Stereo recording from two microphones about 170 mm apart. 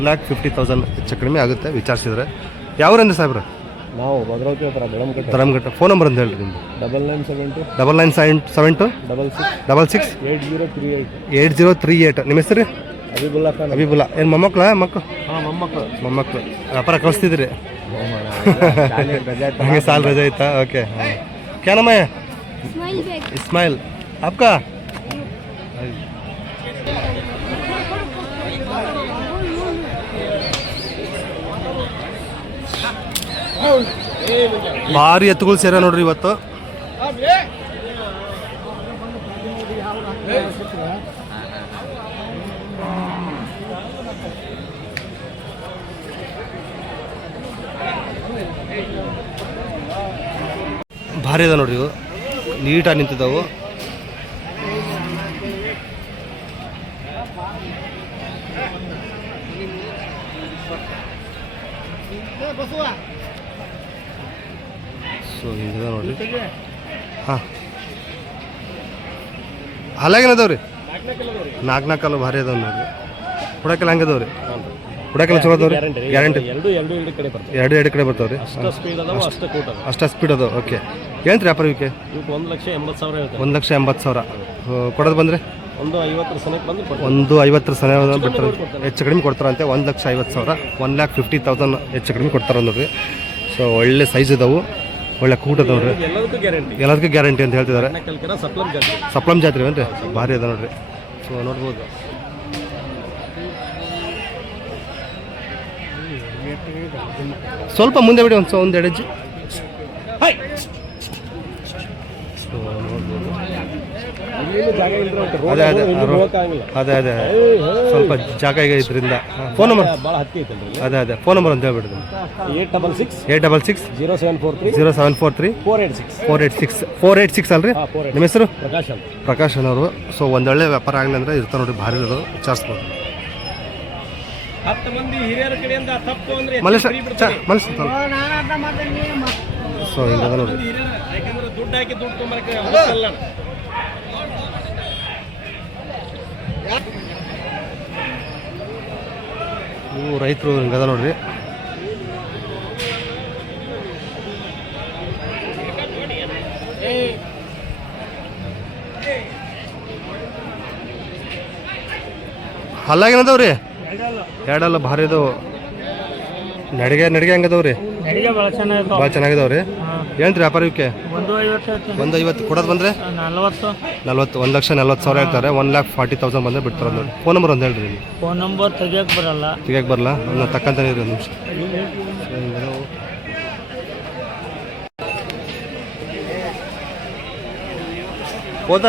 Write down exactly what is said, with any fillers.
Lac fifty thousand ಹೆಚ್ಚು ಕಡಿಮೆ ಆಗುತ್ತೆ ವಿಚಾರಿಸಿದ್ರೆ. ಯಾವ್ರಂದ್ರೆ ಸಾಹೇಬ್ರೆ? ನಾವು ಭದ್ರಾವತಿ ಹತ್ರ ಧರ್ಮಘಟ್ಟ ಧರ್ಮಘಟ್ಟ ಫೋನ್ ನಂಬರ್ ಅಂತ ಹೇಳ್ರಿ ನಿಮ್ದು? Double nine seven to double nine seven seven to double six double six eight zero three eight eight zero three eight ನಿಮ್ಮ ಹೆಸರು? ಅಬಿಬುಲ್ಲಾ ಖಾನ್. ಅಬಿಬುಲ್ಲಾ ಏನು ಮೊಮ್ಮಕ್ಕಳ ಮಕ್ಕಳು? ಹಾಂ ಮೊಮ್ಮಕ್ಕಳು ಮೊಮ್ಮಕ್ಕಳು ವ್ಯಾಪಾರ ಕಳಿಸ್ತಿದ್ರಿ? ಹಂಗೆ ಸಾಲ ರಜಾ ಆಯ್ತಾ? ಓಕೆ. क्या नाम है? इस्माइल. आपका? ಭಾರಿ ಎತ್ತುಗಳು ಸೇರ ನೋಡ್ರಿ ಇವತ್ತು. ಭಾರಿ ಅದ ನೋಡ್ರಿ, ಇವು ನೀಟಾಗಿ ನಿಂತಿದ್ದಾವು. ಸೊ ಹಿಂಗಿದೆ ನೋಡ್ರಿ. ಹಾಂ ಹಾಲಾಗೇನದವ್ರಿ? ನಾಲ್ಕು ನಾಲ್ಕು ಕಲ್ಲು ಭಾರಿ ಅದಾವ ನೋಡ್ರಿ. ಹುಡಕೆಲ್ಲ ಹಂಗೆ ಅದಾವ್ರಿ? ಹುಡಕೆಲ್ಲ ಚಲೋ ಅದಾವ್ರಿ? ಗ್ಯಾರಂಟಿ ಎರಡು ಎರಡು ಕಡೆ ಬರ್ತಾವ್ರಿ. ಅಷ್ಟ ಸ್ಪೀಡ್ ಅದಾವ. ಓಕೆ. ಏನು ರೀ ವ್ಯಾಪಾರ ಇವಕ್ಕೆ? ಒಂದು ಲಕ್ಷ ಎಂಬತ್ತು ಸಾವಿರ ಒಂದು ಲಕ್ಷ ಎಂಬತ್ತು ಸಾವಿರ ಕೊಡೋದು ಬಂದರೆ ಒಂದು ಐವತ್ತರ ಸನಕ್ಕೆ ಬಂದು ಒಂದು ಐವತ್ತರ ಸನ ಬಿಟ್ಟರೆ ಹೆಚ್ಚು ಕಡಿಮೆ ಕೊಡ್ತಾರಂತೆ. ಒಂದು ಲಕ್ಷ ಐವತ್ತು ಸಾವಿರ ಒನ್ ಲ್ಯಾಕ್ ಫಿಫ್ಟಿ ತೌಸಂಡ್ ಹೆಚ್ಚು ಕಡಿಮೆ ಕೊಡ್ತಾರೆ ನೋಡ್ರಿ. ಸೊ ಒಳ್ಳೆ ಸೈಜ್ ಇದಾವೆ, ಒಳ್ಳೆ ಕೂಟ ಅದಾವ ನೋಡ್ರಿ. ಎಲ್ಲದಕ್ಕೂ ಗ್ಯಾರಂಟಿ ಅಂತ ಹೇಳ್ತಿದ್ದಾರೆ. ಸಪ್ಲಂ ಜಾತ್ರೆ ಏನ್ರಿ? ಭಾರಿ ಅದ ನೋಡ್ರಿ. ಸೊ ನೋಡ್ಬೋದು. ಸ್ವಲ್ಪ ಮುಂದೆ ಬಿಡಿ ಒಂದು ಒಂದು ಎರಡು ಹೆಜ್ಜೆ. ಸೊ ನೋಡ್ಬೋದು. ಅದೇ ಅದೇ ಅದೇ ಅದೇ ಸ್ವಲ್ಪ ಜಾಗ ಈಗ ಇದರಿಂದ. ಫೋನ್ ನಂಬರ್ ಅದೇ ಅದೇ ಫೋನ್ ನಂಬರ್ ಅಂತ ಹೇಳ್ಬಿಡ್ದು. Eight double six eight double six zero seven four three zero seven four three four eight six four eight six four eight six ಅಲ್ರಿ? ನಿಮ್ಮ ಹೆಸರು? ಪ್ರಕಾಶ್ ಅಂತ. ಪ್ರಕಾಶ್ ಅನ್ನೋರು. ಸೊ ಒಂದೊಳ್ಳೆ ವ್ಯಾಪಾರ ಆಗಲಿ ಅಂದರೆ ಇರ್ತಾರೆ ನೋಡಿ, ಭಾರಿ ಇರೋದು ವಿಚಾರಿಸ್ಬೋದು. ಮಲೇಶ ಮಲೇಶ ಸೊ ಹಿಂಗದ ನೋಡಿ. ಇವು ರೈತರು ಹಿಂಗದ ನೋಡ್ರಿ. ಹಲ್ಲಾಗೇನದವ್ರಿ? ಎರಡಲ್ಲ ಭಾರಿ ಇದಾವು. ನಡಿಗೆ ನಡಿಗೆ ಹೆಂಗದವ್ರಿ? ಭಾಳ ಚೆನ್ನಾಗಿದಾವ್ರಿ. ಏನು ರೀ ವ್ಯಾಪಾರ ಇವಕ್ಕೆ? ಒಂದು ಐವತ್ತು ಕೊಡೋದು ಬಂದರೆ ನಲ್ವತ್ತು ನಲ್ವತ್ತು ಒಂದು ಲಕ್ಷ ನಲ್ವತ್ತು ಸಾವಿರ ಹೇಳ್ತಾರೆ. ಒನ್ ಲ್ಯಾಕ್ ಫಾರ್ಟಿ ತೌಸಂಡ್ ಬಂದರೆ ಬಿಡ್ತಾರೆ ನೋಡಿ. ಫೋನ್ ನಂಬರ್ ಅಂತ ಹೇಳ್ರಿ. ಫೋನ್ ನಂಬರ್ ತೆಗಿಯಕ್ಕೆ ಬರಲ್ಲ ತೆಗಿಯಕ್ಕೆ ಬರಲ್ಲ ಅದನ್ನ ತಕ್ಕಂತಾನೆ ಇರಿ ಒಂದು ನಿಮಿಷ. ಹೋದ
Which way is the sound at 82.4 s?
30° right (ahead or behind).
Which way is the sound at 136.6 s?
10° left (ahead or behind).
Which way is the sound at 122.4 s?
25° right (ahead or behind).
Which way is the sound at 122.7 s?
40° right (ahead or behind).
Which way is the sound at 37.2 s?
60° left (ahead or behind).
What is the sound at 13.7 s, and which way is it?
Speech, 10° left (ahead or behind).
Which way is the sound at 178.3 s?
25° right (ahead or behind).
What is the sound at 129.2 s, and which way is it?
Speech, 20° left (ahead or behind).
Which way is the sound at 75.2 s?
10° left (ahead or behind).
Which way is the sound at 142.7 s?
90° left.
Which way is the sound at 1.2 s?
25° left (ahead or behind).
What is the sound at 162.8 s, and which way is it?
A man's voice, centre (ahead or behind).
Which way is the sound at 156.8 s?
50° left (ahead or behind).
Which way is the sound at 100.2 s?
15° left (ahead or behind).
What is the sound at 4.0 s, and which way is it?
Speech, 30° right (ahead or behind).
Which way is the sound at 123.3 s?
10° left (ahead or behind).